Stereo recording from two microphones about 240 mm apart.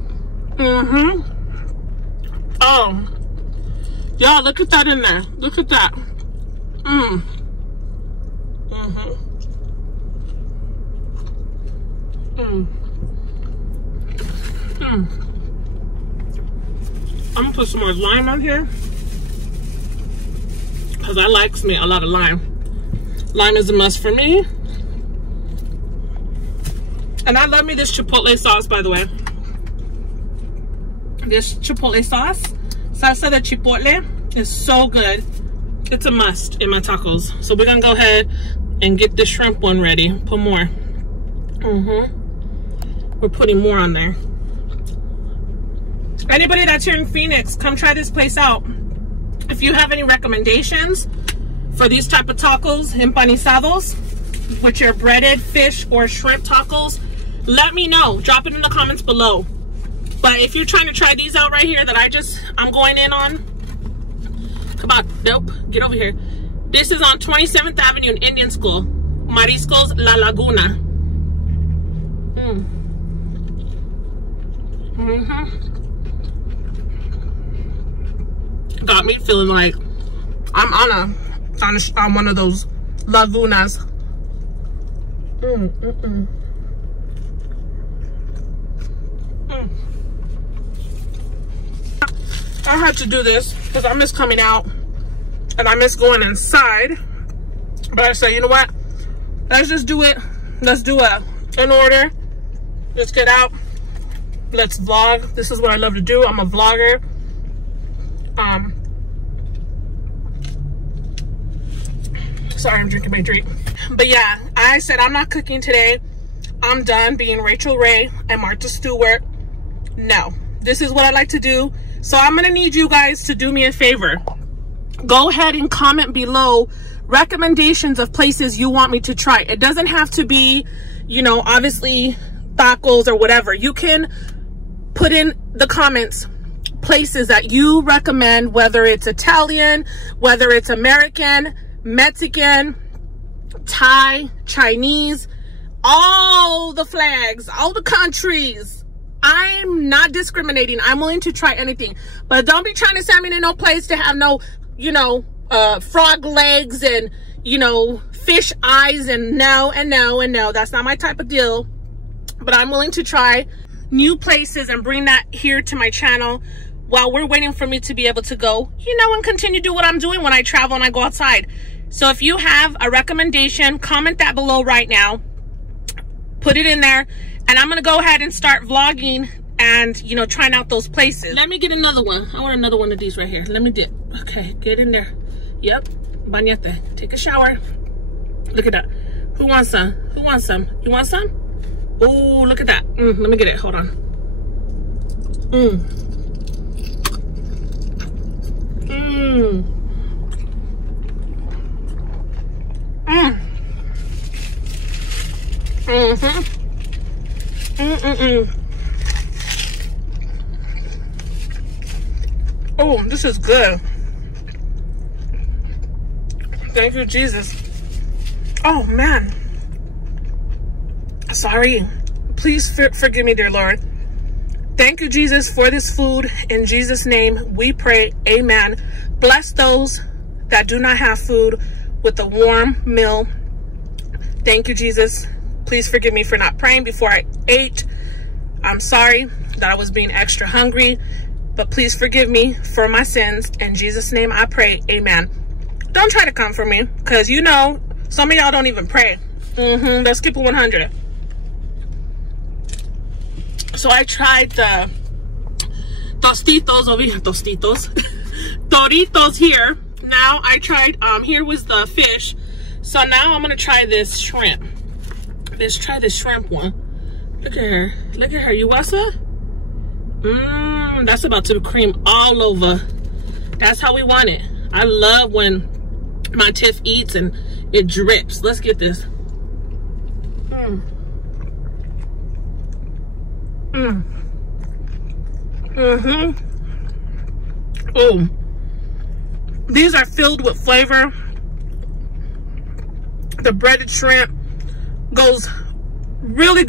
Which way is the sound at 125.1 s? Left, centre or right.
Centre.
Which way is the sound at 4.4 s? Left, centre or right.
Centre.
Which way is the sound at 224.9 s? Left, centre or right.
Centre.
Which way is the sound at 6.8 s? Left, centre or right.
Centre.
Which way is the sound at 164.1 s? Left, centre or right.
Centre.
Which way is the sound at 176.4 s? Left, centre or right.
Centre.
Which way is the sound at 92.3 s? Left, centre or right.
Centre.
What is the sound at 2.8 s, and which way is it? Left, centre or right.
A woman's voice, centre.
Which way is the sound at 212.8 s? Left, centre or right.
Centre.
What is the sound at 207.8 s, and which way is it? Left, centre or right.
Speech, centre.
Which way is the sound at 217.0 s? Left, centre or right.
Centre.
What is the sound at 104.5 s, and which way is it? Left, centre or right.
Speech, centre.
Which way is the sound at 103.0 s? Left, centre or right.
Centre.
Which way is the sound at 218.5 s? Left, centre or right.
Centre.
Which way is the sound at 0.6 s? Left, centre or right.
Centre.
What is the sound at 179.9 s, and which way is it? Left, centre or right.
Speech, centre.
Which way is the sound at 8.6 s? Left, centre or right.
Left.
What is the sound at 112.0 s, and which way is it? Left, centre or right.
Vehicle, centre.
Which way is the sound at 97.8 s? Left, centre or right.
Centre.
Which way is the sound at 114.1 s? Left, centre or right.
Centre.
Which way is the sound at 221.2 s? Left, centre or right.
Centre.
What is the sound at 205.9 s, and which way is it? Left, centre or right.
Speech, centre.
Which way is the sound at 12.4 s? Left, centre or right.
Left.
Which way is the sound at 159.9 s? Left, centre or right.
Centre.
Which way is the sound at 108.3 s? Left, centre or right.
Centre.